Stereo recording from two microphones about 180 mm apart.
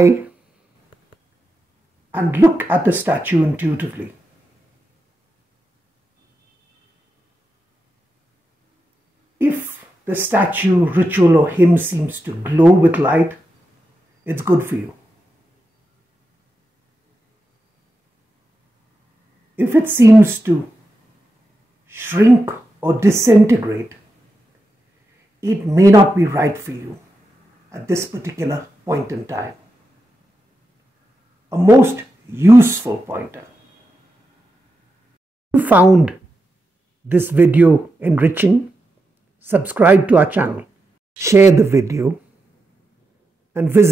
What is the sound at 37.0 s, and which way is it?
Speech, 10° right (ahead or behind).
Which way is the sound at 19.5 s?
10° right (ahead or behind).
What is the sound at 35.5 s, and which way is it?
Speech, 10° right (ahead or behind).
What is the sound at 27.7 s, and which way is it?
Speech, 15° right (ahead or behind).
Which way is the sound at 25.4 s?
15° right (ahead or behind).